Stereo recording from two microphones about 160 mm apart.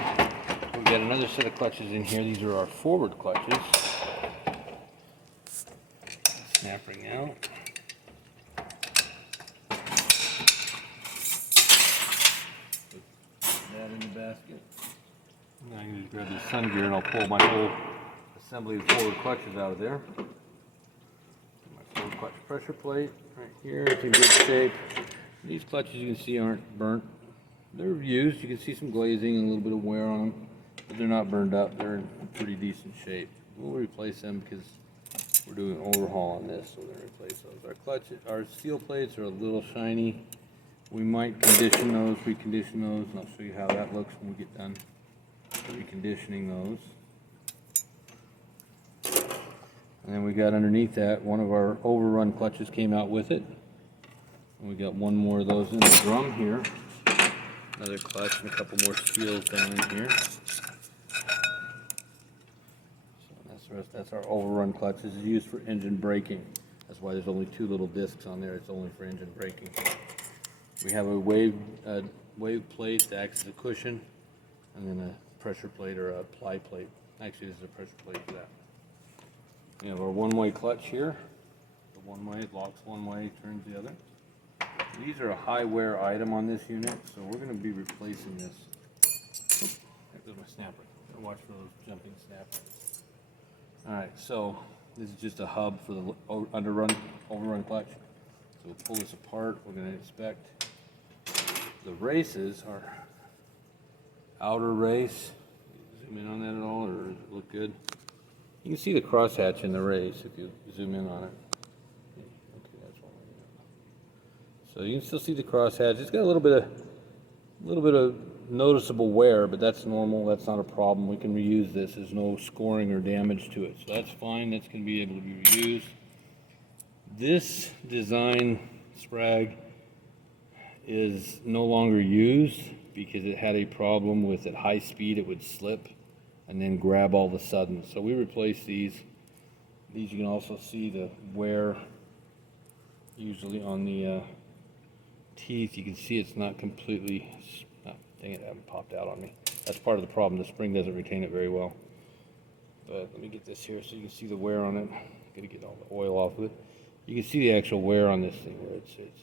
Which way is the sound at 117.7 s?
30° right (ahead or behind).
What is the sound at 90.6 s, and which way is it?
Speech, 30° right (ahead or behind).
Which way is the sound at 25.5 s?
30° right (ahead or behind).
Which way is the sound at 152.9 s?
50° right (ahead or behind).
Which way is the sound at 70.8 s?
25° right (ahead or behind).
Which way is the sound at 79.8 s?
40° right (ahead or behind).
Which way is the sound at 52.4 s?
30° right (ahead or behind).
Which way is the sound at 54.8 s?
35° right (ahead or behind).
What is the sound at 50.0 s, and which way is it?
Speech, 20° right (ahead or behind).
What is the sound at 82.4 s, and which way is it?
Speech, 20° right (ahead or behind).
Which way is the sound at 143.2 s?
45° right (ahead or behind).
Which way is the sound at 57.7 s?
5° left (ahead or behind).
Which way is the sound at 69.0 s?
20° right (ahead or behind).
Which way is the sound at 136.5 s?
60° right (ahead or behind).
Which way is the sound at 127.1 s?
50° right (ahead or behind).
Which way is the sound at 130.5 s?
50° right (ahead or behind).